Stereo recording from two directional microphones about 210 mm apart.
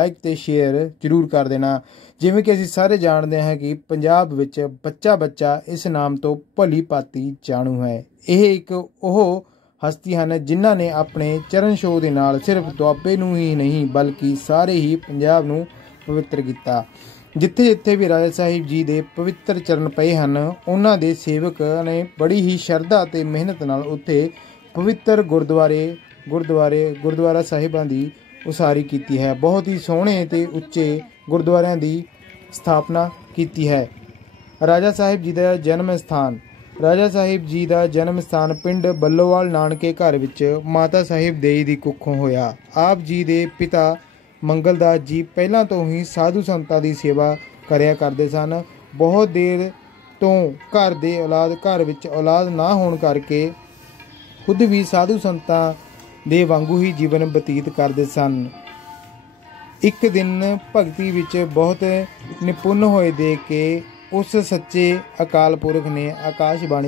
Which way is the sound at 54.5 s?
30° left (ahead or behind).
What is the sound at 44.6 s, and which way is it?
Speech, 35° left (ahead or behind).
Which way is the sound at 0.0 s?
25° left (ahead or behind).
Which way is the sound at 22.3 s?
20° left (ahead or behind).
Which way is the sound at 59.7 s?
35° left (ahead or behind).